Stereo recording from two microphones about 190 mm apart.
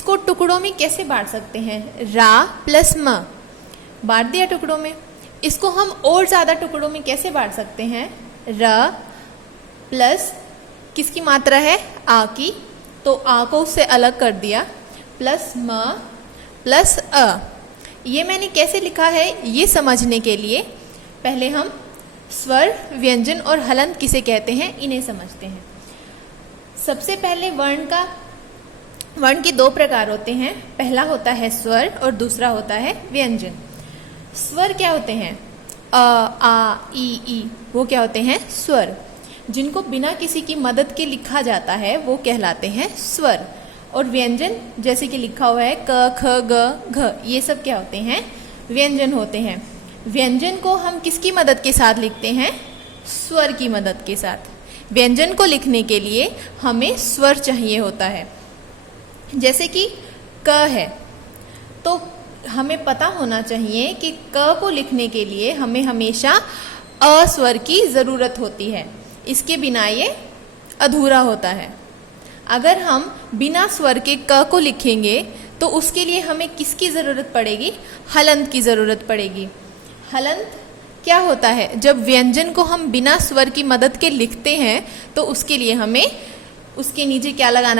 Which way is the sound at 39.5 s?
30° right (ahead or behind).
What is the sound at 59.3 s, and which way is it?
A woman's voice, 40° right (ahead or behind).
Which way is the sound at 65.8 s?
40° right (ahead or behind).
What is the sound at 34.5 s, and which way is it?
A woman's voice, 35° right (ahead or behind).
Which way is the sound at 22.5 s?
40° right (ahead or behind).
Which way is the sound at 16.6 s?
50° right (ahead or behind).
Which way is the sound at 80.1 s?
40° right (ahead or behind).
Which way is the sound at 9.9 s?
40° right (ahead or behind).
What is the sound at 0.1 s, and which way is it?
A woman's voice, 40° right (ahead or behind).